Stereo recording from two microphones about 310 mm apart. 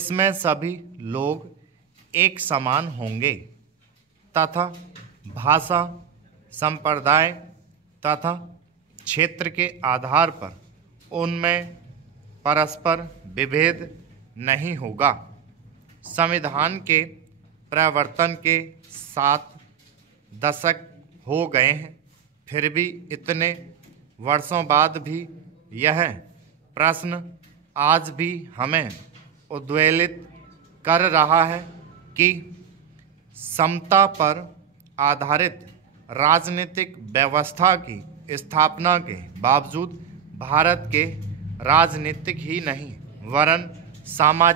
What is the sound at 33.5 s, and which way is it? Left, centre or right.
A woman's voice, centre.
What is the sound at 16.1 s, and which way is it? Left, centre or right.
A man's voice, centre.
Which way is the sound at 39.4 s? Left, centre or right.
Centre.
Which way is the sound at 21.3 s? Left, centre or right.
Centre.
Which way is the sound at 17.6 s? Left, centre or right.
Centre.